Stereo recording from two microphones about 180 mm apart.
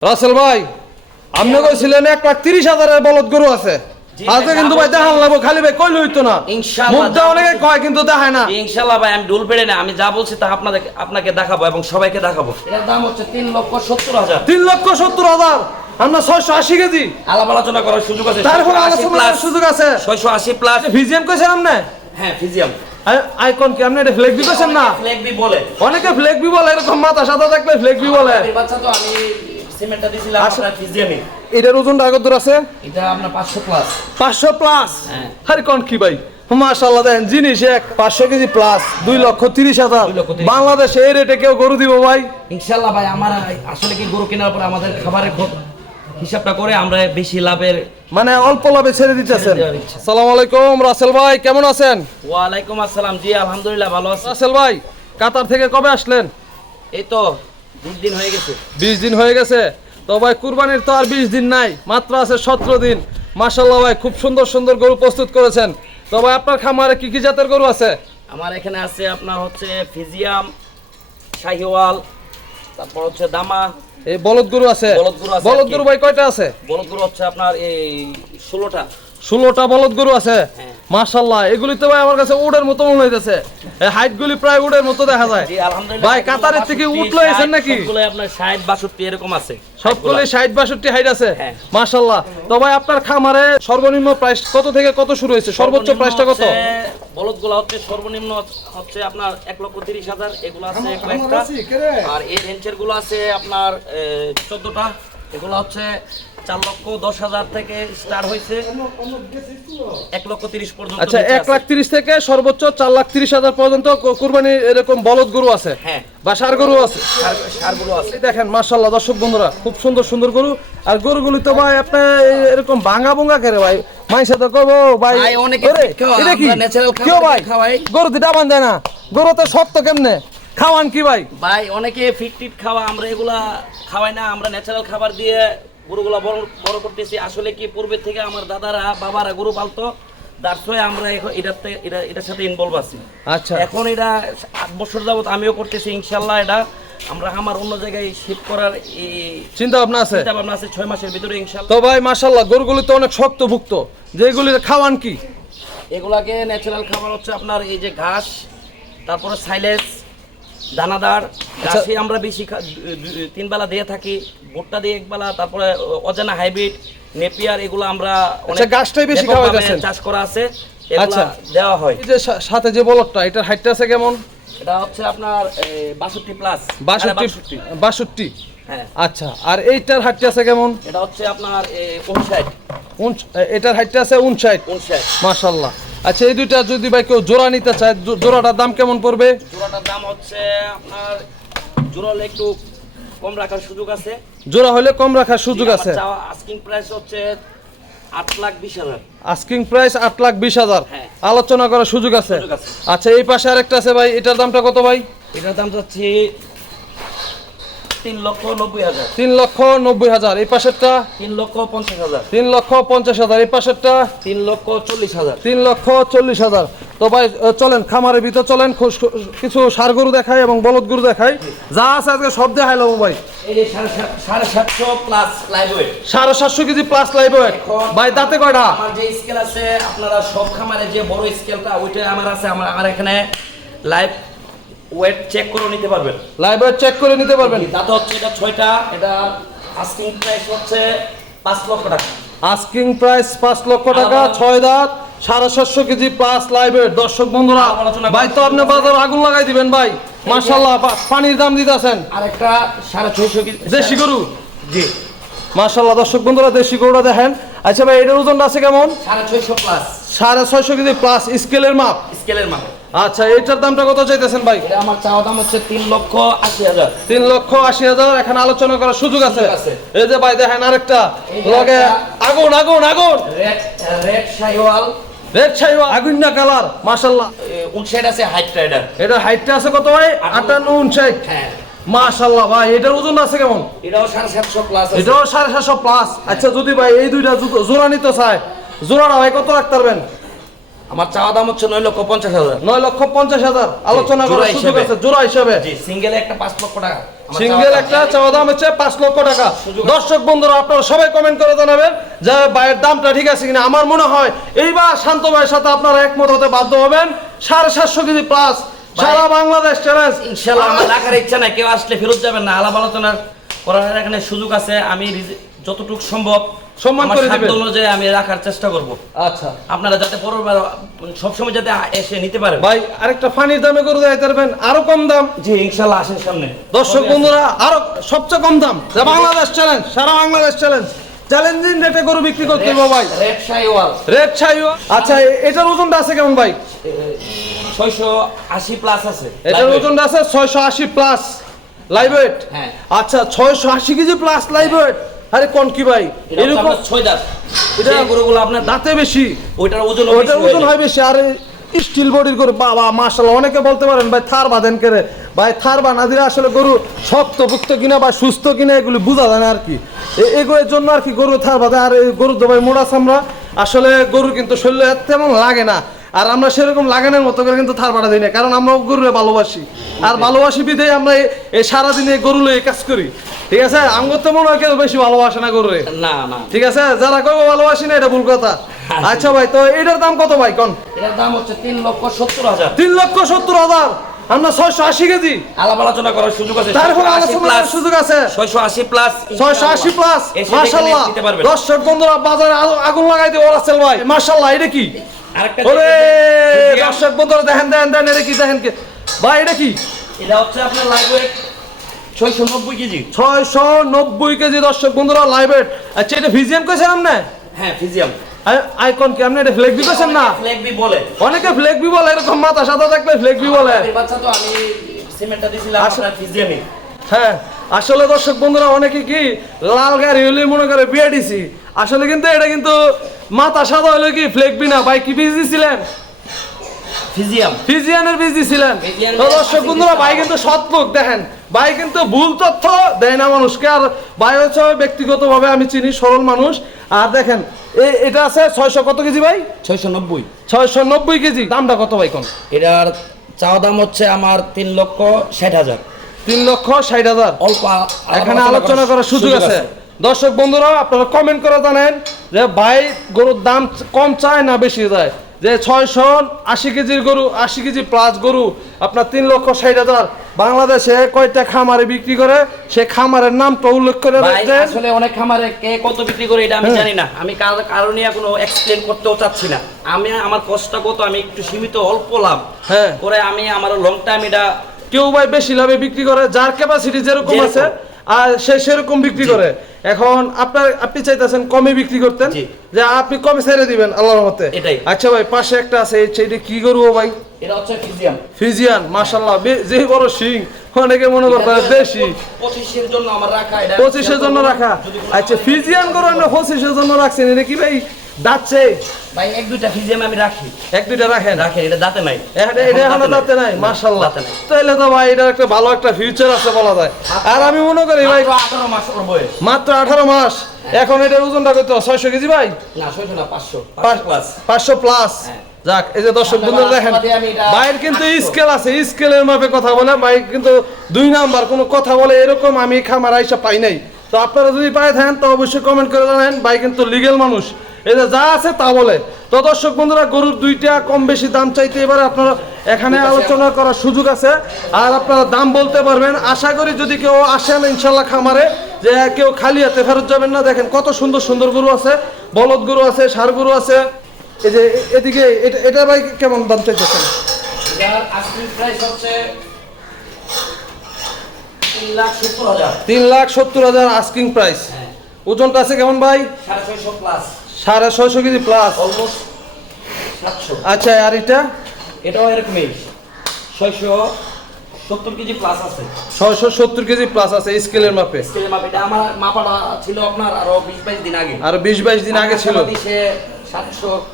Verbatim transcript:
রাসেল ভাই আপনি কইছিলেন এক লাখ তিরিশ হাজারের বলদ গরু আছে আজকে কিন্তু ভাই দেখান লাগবো খালি ভাই কইলে হইতো না ইনশাআল্লাহ মুদ্দা অনেকে কয় কিন্তু দেখায় না ইনশাআল্লাহ ভাই আমি ডুল পেড়ে না আমি যা বলছি তা আপনাদের আপনাকে দেখাবো এবং সবাইকে দেখাবো এর দাম হচ্ছে তিন লক্ষ সত্তর হাজার তিন লক্ষ সত্তর হাজার আমরা ছয়শো আশি কেজি আলাপ আলোচনা করার সুযোগ আছে তারপর আলোচনার সুযোগ আছে ছয়শো আশি প্লাস ভিজিএম কইছেন আপনি হ্যাঁ ভিজিএম আইকন কি আপনি এটা ফ্লেক বি কইছেন না ফ্লেক বি বলে অনেকে ফ্লেক বি বলে এরকম মাথা সাদা থাকলে ফ্লেক বি বলে এই বাচ্চা তো আমি সিমেন্টটা দিছিলাম আপনার ভিজিএমে এটার ওজনটা কত দূর আছে এটা আপনার পাঁচশো প্লাস পাঁচশো প্লাস হ্যাঁ আরে কোন কি ভাই মাশাআল্লাহ দেখেন জিনিস এক পাঁচশো কেজি প্লাস দুই লক্ষ তিরিশ হাজার বাংলাদেশে এই রেটে কেউ গরু দিব ভাই ইনশাআল্লাহ ভাই আমার আসলে কি গরু কেনার পর আমাদের খাবারের হিসাবটা করে আমরা বেশি লাভের মানে অল্প লাভে ছেড়ে দিতেছেন আসসালামু আলাইকুম রাসেল ভাই কেমন আছেন ওয়া আলাইকুম আসসালাম জি আলহামদুলিল্লাহ ভালো আছি রাসেল ভাই কাতার থেকে কবে আসলেন এই তো বিশ দিন হয়ে গেছে বিশ দিন হয়ে গেছে তো ভাই কুরবানির তো আর বিশ দিন নাই মাত্র আছে সতেরো দিন মাশাআল্লাহ ভাই খুব সুন্দর সুন্দর গরু প্রস্তুত করেছেন তো ভাই আপনার খামারে কি কি জাতের গরু আছে আমার এখানে আছে আপনার হচ্ছে ফিজিয়াম শাহিওয়াল তারপর হচ্ছে দামা এই বলদ গরু আছে বলদ গরু আছে বলদ গরু ভাই কয়টা আছে বলদ গরু হচ্ছে আপনার এই ষোলোটা ষোলোটা বলদ গরু আছে মাশাআল্লাহ এগুলি তো ভাই আমার কাছে উটের মতো মনে হইতেছে এই হাইট গুলি প্রায় উটের মতো দেখা যায় জি আলহামদুলিল্লাহ ভাই কাতারের থেকে উট লইছেন নাকি সবগুলো আপনার ষাট বাষট্টি এরকম আছে সবগুলো ষাট বাষট্টি হাইট আছে মাশাআল্লাহ তো ভাই আপনার খামারে সর্বনিম্ন প্রাইস কত থেকে কত শুরু হইছে সর্বোচ্চ প্রাইসটা কত বলদগুলো হচ্ছে সর্বনিম্ন হচ্ছে আপনার এক লক্ষ তিরিশ হাজার এগুলো আছে এক লাখ আর এই রেঞ্জের গুলো আছে আপনার চোদ্দটা এগুলো হচ্ছে চার লক্ষ দশ হাজার থেকে স্টার্ট হইছে এক লক্ষ তিরিশ পর্যন্ত আচ্ছা এক লাখ তিরিশ থেকে সর্বোচ্চ চার লাখ তিরিশ হাজার পর্যন্ত কুরবানি এরকম বলদ গরু আছে হ্যাঁ বা ষাঁড় গরু আছে ষাঁড় গরু আছে দেখেন মাশাআল্লাহ দর্শক বন্ধুরা খুব সুন্দর সুন্দর গরু আর গরুগুলি তো ভাই আপনি এরকম ভাঙা ভঙ্গা করে ভাই মাইসা তো কইবো ভাই অনেকে এটা কি ন্যাচারাল খাবার খাওয়াই গরু দিটা বান্ধে না গরু তো শক্ত কেমনে খাওয়ান কি ভাই ভাই অনেকে ফিট টিট খাওয়া আমরা এগুলা খাওয়াই না আমরা ন্যাচারাল খাবার দিয়ে গরুগুলা বড় বড় করতেছি আসলে কি পূর্বে থেকে আমার দাদারা বাবারা গরু পালতো দাঁড়ছয় আমরা এটাতে এটা এটার সাথে ইনভলভ আছি আচ্ছা এখন এটা আট বছর যাবত আমিও করতেছি ইনশাআল্লাহ এটা আমরা আমার অন্য জায়গায় শিফট করার এই চিন্তা ভাবনা আছে চিন্তা ভাবনা আছে ছয় মাসের ভিতরে ইনশাআল্লাহ তো ভাই মাশাআল্লাহ গরুগুলো তো অনেক শক্তভুক্ত যেগুলি খাওয়ান কি এগুলাকে ন্যাচারাল খাবার হচ্ছে আপনার এই যে ঘাস তারপরে সাইলেজ দানাদার ঘাসই আমরা বেশি তিন বেলা দিয়ে থাকি ভুট্টা দিয়ে এক বেলা তারপরে অজানা হাইব্রিড নেপিয়ার এগুলো আমরা অনেক ঘাসটাই বেশি খাওয়া যাচ্ছে চাষ করা আছে এগুলা দেওয়া হয় এই যে সাথে যে বলদটা এটার হাইটটা আছে কেমন এটা হচ্ছে আপনার বাষট্টি প্লাস বাষট্টি বাষট্টি হ্যাঁ আচ্ছা আর এইটার হাইটটা আছে কেমন এটা হচ্ছে আপনার উনষাট এটার হাইটটা আছে উনষাট উনষাট মাশাআল্লাহ আচ্ছা এই দুইটা যদি ভাই কেউ জোড়া নিতে চায় জোড়াটার দাম কেমন পড়বে জোড়াটার দাম হচ্ছে আপনার জোড়া হলে একটু কম রাখার সুযোগ আছে জোড়া হলে কম রাখার সুযোগ আছে আস্কিং প্রাইস হচ্ছে আট লাখ বিশ হাজার আস্কিং প্রাইস আট লাখ বিশ হাজার আলোচনা করার সুযোগ আছে আচ্ছা এই পাশে আরেকটা আছে ভাই এটার দামটা কত ভাই এটার দাম যাচ্ছে তিন লক্ষ নব্বই হাজার তিন লক্ষ নব্বই হাজার এই পাশেরটা তিন লক্ষ পঞ্চাশ হাজার তিন লক্ষ পঞ্চাশ হাজার এই পাশেরটা তিন লক্ষ চল্লিশ হাজার তিন লক্ষ চল্লিশ হাজার তো ভাই চলেন খামারের ভিতর চলেন কিছু ষাঁড় গরু দেখাই এবং বলদ গরু দেখাই যা আছে আজকে সব দেখাই লব ভাই এই যে সাড়ে সাতশো প্লাস লাইভ ওয়েট সাড়ে সাতশো কেজি প্লাস লাইভ ওয়েট ভাই দাঁতে কয়টা আমার যে স্কেল আছে আপনারা সব খামারে যে বড় স্কেলটা ওইটা আমার আছে আমার আমার এখানে লাইভ ওয়েট চেক করে নিতে পারবেন লাইভ ওয়েট চেক করে নিতে পারবেন দাঁত হচ্ছে এটা ছয়টা এটা আস্কিং প্রাইস হচ্ছে পাঁচ লক্ষ টাকা আস্কিং প্রাইস পাঁচ লক্ষ টাকা ছয় দাঁত সাড়ে সাতশো কেজি প্লাস লাইভ ওয়েট দর্শক বন্ধুরা ভাই তো আপনি বাজার আগুন লাগাই দিবেন ভাই মাশাআল্লাহ পানির দাম দিতেছেন আরেকটা সাড়ে ছয়শো কেজি দেশি গরু জি মাশাআল্লাহ দর্শক বন্ধুরা দেশি গরুটা দেখেন আচ্ছা ভাই এটার ওজনটা আছে কেমন সাড়ে ছয়শো প্লাস সাড়ে ছয়শো কেজি প্লাস স্কেলের মাপ স্কেলের মাপ আচ্ছা এটার দামটা কত চাইতেছেন ভাই এটা আমার চাওয়া দাম হচ্ছে তিন লক্ষ আশি হাজার তিন লক্ষ আশি হাজার এখানে আলোচনা করার সুযোগ আছে এই যে ভাই দেখেন আরেকটা লগে আগুন আগুন আগুন red red Sahiwal red Sahiwal আগুন না কালার মাশাআল্লাহ উনষাট আছে হাইটটা এটা এটা হাইটটা আছে কত ভাই আটান্ন উনষাট হ্যাঁ মাশাআল্লাহ ভাই এটার ওজন আছে কেমন এটাও সাড়ে সাতশো প্লাস আছে এটাও সাড়ে সাতশো প্লাস আচ্ছা যদি ভাই এই দুইটা জোড়া নিতে চায় জোড়াটা ভাই কত রাখতে পারবেন আমার চাওয়া দাম হচ্ছে নয় লক্ষ পঞ্চাশ হাজার। নয় লক্ষ পঞ্চাশ হাজার আলোচনা করার সুযোগ আছে জোড়া হিসেবে। জি, সিঙ্গেল একটা পাঁচ লক্ষ টাকা। সিঙ্গেল একটা চাওয়া দাম হচ্ছে পাঁচ লক্ষ টাকা। দর্শক বন্ধুরা আপনারা সবাই কমেন্ট করে জানাবেন যে ভাইয়ের দামটা ঠিক আছে কিনা। আমার মনে হয় এইবার শান্ত ভাইয়ের সাথে আপনারা একমত হতে বাধ্য হবেন। সাড়ে সাতশো কেজি প্লাস সারা বাংলাদেশ চ্যালেঞ্জ। ইনশাআল্লাহ আমার রাখার ইচ্ছা নাই, কেউ আসলে ফেরত যাবেন না। আলাপ আলোচনা করার এখানে সুযোগ আছে, আমি যতটুকু সম্ভব সম্মান করে দিবেন যে আমি রাখার চেষ্টা করব। আচ্ছা, আপনারা যাতে পরবার সব সময় যাতে এসে নিতে পারেন। ভাই আরেকটা ফানির দামে করে দিতে পারবেন, আরো কম দাম। জি ইনশাআল্লাহ আসেন সামনে। দর্শক বন্ধুরা আরো সবচেয়ে কম দাম, যে বাংলাদেশ চ্যালেঞ্জ, সারা বাংলাদেশ চ্যালেঞ্জ, চ্যালেঞ্জিং রেটে গরু বিক্রি করতে হবে ভাই। Red Sahiwal, red Sahiwal. আচ্ছা এটার ওজনটা আছে কেমন ভাই? ছয়শো আশি প্লাস আছে। এটার ওজনটা আছে ছয়শো আশি প্লাস লাইভ ওয়েট। হ্যাঁ আচ্ছা ছয়শো আশি কেজি প্লাস লাইভ ওয়েট। আরে কোন কি ভাই এরকম ছয় দাঁত, এটা গরুগুলো আপনার দাঁতে বেশি, ওইটার ওজন ওইটার ওজন হয় বেশি। আর স্টিল বডির গরু বাবা মাশাআল্লাহ। অনেকে বলতে পারেন ভাই থার বাঁধেন করে, ভাই থার বানা দিলে আসলে গরু শক্ত পুক্ত কিনা বা সুস্থ কিনা এগুলি বোঝা যায় না আর কি। এগুলোর জন্য আর কি গরু থার বাঁধে। আর এই গরু তো ভাই মোড়া চামড়া, আসলে গরু কিন্তু শরীরে তেমন লাগে না। আর আমরা সেরকম লাগানোর মতো করে কিন্তু থার বাড়া দিই না, কারণ আমরা গরুরে ভালোবাসি। আর ভালোবাসি বিধেই আমরা এই সারাদিনে গরু লয়ে কাজ করি, ঠিক আছে। আমগো তো মনে হয় কেউ বেশি ভালোবাসে না গরুরে, না না, ঠিক আছে। যারা কেউ ভালোবাসি না এটা ভুল কথা। আচ্ছা ভাই তো এটার দাম কত ভাই কোন? এটার দাম হচ্ছে তিন লক্ষ সত্তর হাজার। তিন লক্ষ সত্তর হাজার। আমরা ছয়শো আশি কেজি আলাপ আলোচনা করার সুযোগ আছে, তারপর আলোচনার সুযোগ আছে। ছয়শো আশি প্লাস, ছয়শো আশি প্লাস মাশাআল্লাহ। দর্শক বন্ধুরা বাজারে আগুন লাগাই দিও রাসেল ভাই মাশাআল্লাহ। এটা কি আরেকটা দর্শক বন্ধুরা দেখেন দেখেন দেখেন এটা কি দেখেন ভাই, এটা কি? এটা হচ্ছে আপনার লাইভ ওয়েট ছয়শো নব্বই কেজি। ছয়শো নব্বই কেজি দর্শক বন্ধুরা লাইভ ওয়েট। আচ্ছা এটা ফিজিয়াম কইছেন আপনি? হ্যাঁ ফিজিয়াম। আইকন কি আপনি এটা ফ্লেগবি কইছেন না? ফ্লেগবি বলে, অনেকে ফ্লেগবি বলে, এরকম মাথা সাদা থাকলে ফ্লেগবি বলে। এই বাচ্চা তো আমি সিমেন্টটা দিছিলাম আপনার ফিজিয়ামই। হ্যাঁ আসলে দর্শক বন্ধুরা অনেকে কি লাল গাড়ি হলে মনে করে বিআরডিসি, আসলে কিন্তু এটা কিন্তু মাথা সাদা হলো কি ফ্লেগবি না ভাই। কি বীজ দিছিলেন? ফিজিয়াম, ফিজিয়ানের বীজ দিছিলেন। তো দর্শক বন্ধুরা ভাই কিন্তু সৎ লোক, দেখেন ভাই কিন্তু ভুল তথ্য দেয় না মানুষকে। আর ভাই হচ্ছে ব্যক্তিগতভাবে আমি চিনি, সরল মানুষ। আর দেখেন এটা আছে ছয়শো কত কেজি ভাই? ছয়শো নব্বই। ছয়শো নব্বই কেজি। দামটা কত ভাই কোন? এটার চাওয়া দাম হচ্ছে আমার তিন লক্ষ ষাট হাজার। তিন লক্ষ ষাট হাজার। অল্প এখানে আলোচনা করার সুযোগ আছে। দর্শক বন্ধুরা আপনারা কমেন্ট করে জানেন যে ভাই গরুর দাম কম চায় না বেশি যায়। যে ছয়শো আশি কেজির গরু, আশি কেজি প্লাস গরু আপনার তিন লক্ষ ষাট হাজার। বাংলাদেশে কয়টা খামারে বিক্রি করে সে খামারের নামটা উল্লেখ করে রাখবেন। আসলে অনেক খামারে কে কত বিক্রি করে এটা আমি জানি না, আমি কারণে কোনো এক্সপ্লেন করতেও চাচ্ছি না। আমি আমার কষ্ট কত আমি একটু সীমিত অল্প লাভ হ্যাঁ করে আমি আমার লং টাইম এটা। কেউ ভাই বেশি লাভে বিক্রি করে, যার ক্যাপাসিটি যেরকম আছে আর সে সেরকম বিক্রি করে। এখন আপনার আপনি চাইতেছেন কমে বিক্রি করতেন, যে আপনি কমে ছেড়ে দিবেন আল্লাহর রহমতে। আচ্ছা ভাই পাশে একটা আছে, এটা কি গরু ভাই? এটা হচ্ছে ফিজিয়ান। ফিজিয়ান মাশাআল্লাহ, যে বড় শিং, অনেকে মনে করতে দেশি। পঁচিশের জন্য আমার রাখা, এটা পঁচিশের জন্য রাখা। আচ্ছা ফিজিয়ান গরু না পঁচিশের জন্য রাখছেন, এটা কি ভাই দাঁতছে? ভাই এক দুইটা ফিজিয়ান আমি রাখি। এক দুইটা রাখেন? রাখেন, এটা দাঁতে নাই। এটা এটা এখনো দাঁতে নাই মাশাআল্লাহ। তাহলে তো ভাই এটা একটা ভালো একটা ফিউচার আছে বলা যায়। আর আমি মনে করি ভাই আঠারো মাস ওর বয়স, মাত্র আঠারো মাস। এখন এটার ওজনটা কত? ছয়শো কেজি ভাই? না ছয়শো না, পাঁচশো প্লাস। পাঁচশো প্লাস। যাক এই যে দর্শক বন্ধুরা দেখেন ভাইয়ের কিন্তু স্কেল আছে, স্কেলের মাপে কথা বলে ভাই কিন্তু দুই নাম্বার কোনো কথা বলে এরকম আমি খামার আইসা পাই নাই। তো আপনারা যদি পাই থাকেন তো অবশ্যই কমেন্ট করে জানান। ভাই কিন্তু লিগেল মানুষ, এই যে যা আছে তা বলে। তো দর্শক বন্ধুরা গরুর দুইটা কম বেশি দাম চাইতে এবারে আপনারা এখানে আলোচনা করার সুযোগ আছে, আর আপনারা দাম বলতে পারবেন। আশা করি যদি কেউ আসেন ইনশাল্লাহ খামারে, যে কেউ খালি হাতে ফেরত যাবেন না। দেখেন কত সুন্দর সুন্দর গরু আছে, বলদ গরু আছে, ষাঁড় গরু আছে। এই যে এদিকে এটা এটা ভাই কেমন দাম চাইতেছেন? এটার আস্কিং প্রাইস হচ্ছে তিন লাখ সত্তর হাজার। তিন লাখ সত্তর হাজার আস্কিং প্রাইস। ওজনটা আছে কেমন ভাই? সাড়ে ছয়শো প্লাস। সাড়ে ছয়শো কেজি প্লাস, অলমোস্ট সাতশো। আচ্ছা আর এটা? এটাও এরকমই ছয়শো সত্তর কেজি প্লাস আছে। ছয়শো সত্তর কেজি প্লাস আছে স্কেলের মাপে। স্কেলের মাপে এটা আমার মাপাটা ছিল আপনার আরো বিশ বাইশ দিন আগে। আরো বিশ বাইশ দিন আগে ছিল। সাতশো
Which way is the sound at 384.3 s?
10° right (ahead or behind).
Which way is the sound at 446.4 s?
5° left (ahead or behind).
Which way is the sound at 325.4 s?
15° right (ahead or behind).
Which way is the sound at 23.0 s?
5° left (ahead or behind).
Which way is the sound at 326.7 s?
Centre (ahead or behind).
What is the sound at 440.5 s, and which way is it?
A man's voice, 5° left (ahead or behind).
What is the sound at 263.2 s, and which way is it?
A man's voice, 5° right (ahead or behind).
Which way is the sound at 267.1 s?
Centre (ahead or behind).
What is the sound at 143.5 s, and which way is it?
A man's voice, 15° right (ahead or behind).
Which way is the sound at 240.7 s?
20° right (ahead or behind).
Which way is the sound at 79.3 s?
5° left (ahead or behind).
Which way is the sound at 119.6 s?
10° left (ahead or behind).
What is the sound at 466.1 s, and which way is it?
A man's voice, 5° left (ahead or behind).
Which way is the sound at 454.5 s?
5° left (ahead or behind).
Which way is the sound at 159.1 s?
10° right (ahead or behind).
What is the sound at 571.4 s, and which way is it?
A man's voice, 5° right (ahead or behind).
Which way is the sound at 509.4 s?
Centre (ahead or behind).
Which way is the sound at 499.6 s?
5° right (ahead or behind).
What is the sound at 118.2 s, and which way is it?
Speech, 10° left (ahead or behind).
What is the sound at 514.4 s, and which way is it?
A man's voice, centre (ahead or behind).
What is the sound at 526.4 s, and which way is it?
A man's voice, centre (ahead or behind).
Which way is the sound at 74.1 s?
5° left (ahead or behind).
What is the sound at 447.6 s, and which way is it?
Speech, 35° right (ahead or behind).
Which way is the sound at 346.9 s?
25° right (ahead or behind).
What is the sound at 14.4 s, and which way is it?
A man's voice, centre (ahead or behind).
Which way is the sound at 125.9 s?
60° right (ahead or behind).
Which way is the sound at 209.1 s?
Centre (ahead or behind).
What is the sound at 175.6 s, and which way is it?
Speech, 10° left (ahead or behind).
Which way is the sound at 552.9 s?
Centre (ahead or behind).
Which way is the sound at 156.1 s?
30° left (ahead or behind).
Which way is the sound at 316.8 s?
5° left (ahead or behind).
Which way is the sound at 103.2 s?
5° right (ahead or behind).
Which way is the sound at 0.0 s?
Centre (ahead or behind).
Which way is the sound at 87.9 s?
5° right (ahead or behind).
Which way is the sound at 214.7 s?
20° left (ahead or behind).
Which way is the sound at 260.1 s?
10° right (ahead or behind).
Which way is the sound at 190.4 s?
Centre (ahead or behind).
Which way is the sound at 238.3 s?
30° right (ahead or behind).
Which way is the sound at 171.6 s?
15° right (ahead or behind).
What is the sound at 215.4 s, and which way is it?
A man's voice, 10° left (ahead or behind).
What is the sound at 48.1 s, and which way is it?
A man's voice, 10° right (ahead or behind).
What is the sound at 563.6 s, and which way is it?
Speech, 45° left (ahead or behind).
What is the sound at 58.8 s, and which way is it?
A man's voice, centre (ahead or behind).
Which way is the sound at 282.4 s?
10° left (ahead or behind).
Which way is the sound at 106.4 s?
5° right (ahead or behind).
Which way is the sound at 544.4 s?
15° right (ahead or behind).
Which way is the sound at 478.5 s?
Centre (ahead or behind).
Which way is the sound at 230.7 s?
25° right (ahead or behind).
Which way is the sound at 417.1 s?
5° left (ahead or behind).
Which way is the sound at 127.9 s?
10° left (ahead or behind).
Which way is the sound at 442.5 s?
40° right (ahead or behind).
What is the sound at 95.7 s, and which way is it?
Speech, 5° left (ahead or behind).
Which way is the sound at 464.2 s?
10° left (ahead or behind).